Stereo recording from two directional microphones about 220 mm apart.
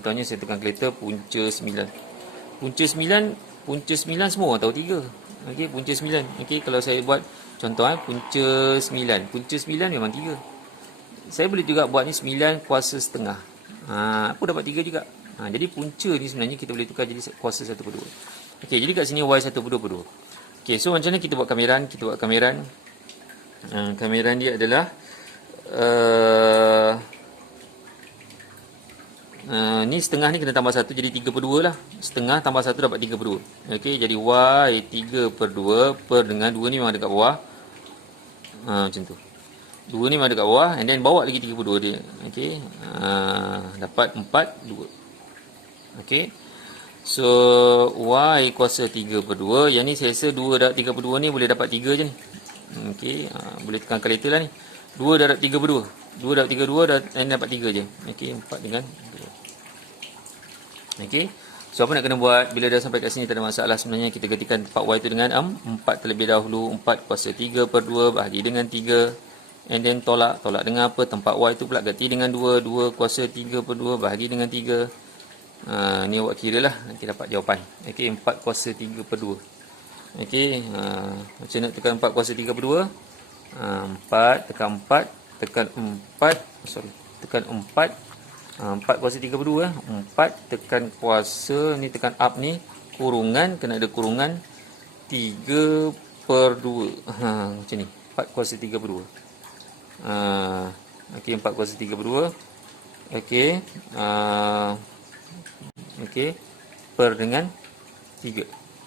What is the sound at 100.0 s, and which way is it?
Speech, 15° left (ahead or behind).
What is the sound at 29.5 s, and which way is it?
Speech, 20° left (ahead or behind).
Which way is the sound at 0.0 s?
15° left (ahead or behind).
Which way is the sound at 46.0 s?
15° left (ahead or behind).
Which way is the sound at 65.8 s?
20° left (ahead or behind).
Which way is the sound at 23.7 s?
20° left (ahead or behind).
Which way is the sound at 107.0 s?
10° left (ahead or behind).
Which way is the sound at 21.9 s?
20° left (ahead or behind).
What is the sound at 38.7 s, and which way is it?
Speech, 20° left (ahead or behind).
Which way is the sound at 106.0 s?
10° left (ahead or behind).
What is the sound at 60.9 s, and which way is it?
Speech, 15° left (ahead or behind).